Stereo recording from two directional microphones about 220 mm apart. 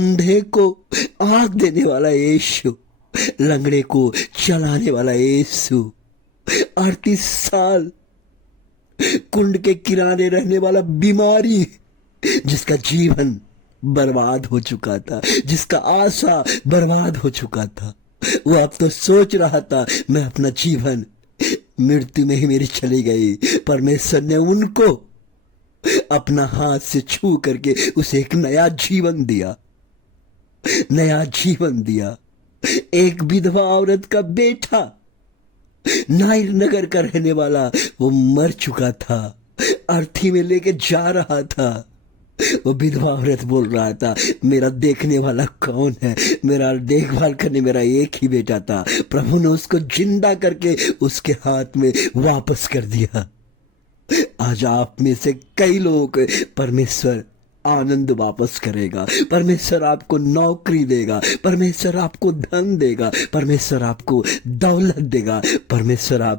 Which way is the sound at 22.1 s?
50° left (ahead or behind).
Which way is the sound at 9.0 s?
50° left (ahead or behind).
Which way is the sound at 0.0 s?
50° left (ahead or behind).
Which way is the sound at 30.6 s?
50° left (ahead or behind).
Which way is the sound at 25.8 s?
50° left (ahead or behind).